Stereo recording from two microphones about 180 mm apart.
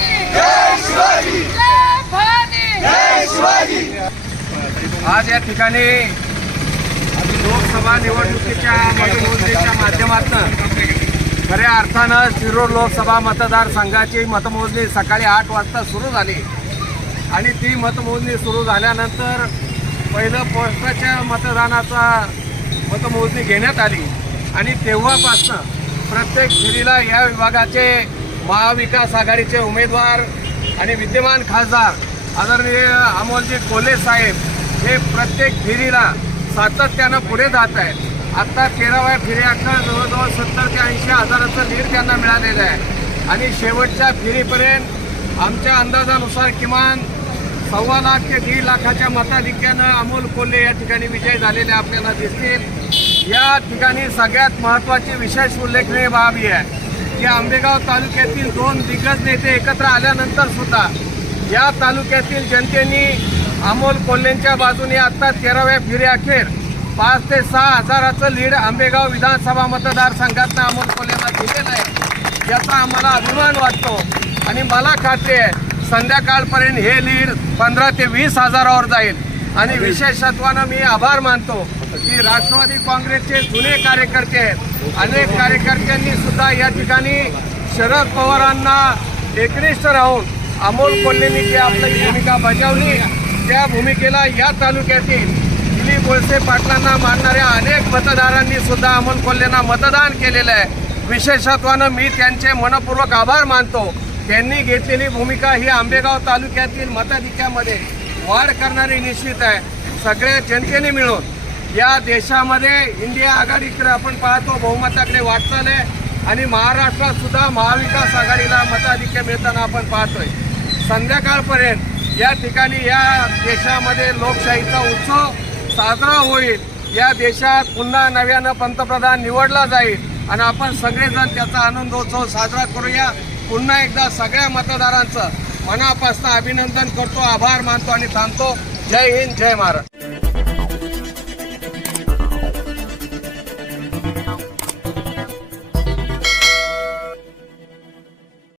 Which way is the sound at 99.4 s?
Centre (ahead or behind).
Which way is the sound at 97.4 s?
Centre (ahead or behind).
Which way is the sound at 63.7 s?
10° left (ahead or behind).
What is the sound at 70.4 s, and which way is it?
Speech, 5° right (ahead or behind).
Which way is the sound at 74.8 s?
5° left (ahead or behind).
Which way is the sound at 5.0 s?
5° left (ahead or behind).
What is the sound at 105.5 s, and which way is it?
Speech, 5° right (ahead or behind).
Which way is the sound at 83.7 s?
5° left (ahead or behind).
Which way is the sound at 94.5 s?
30° left (ahead or behind).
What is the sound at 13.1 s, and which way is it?
Speech, 15° left (ahead or behind).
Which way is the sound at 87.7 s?
10° right (ahead or behind).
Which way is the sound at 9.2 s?
20° right (ahead or behind).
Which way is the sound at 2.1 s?
5° left (ahead or behind).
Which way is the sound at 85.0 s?
Centre (ahead or behind).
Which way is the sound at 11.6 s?
Centre (ahead or behind).